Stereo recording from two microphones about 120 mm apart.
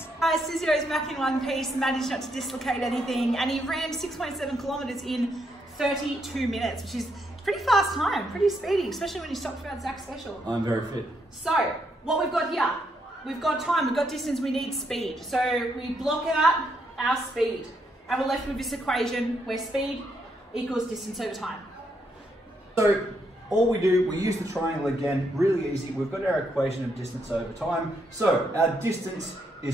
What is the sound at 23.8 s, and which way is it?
A man's voice, 30° right (ahead or behind).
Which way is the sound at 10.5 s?
30° right (ahead or behind).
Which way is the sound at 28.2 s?
25° right (ahead or behind).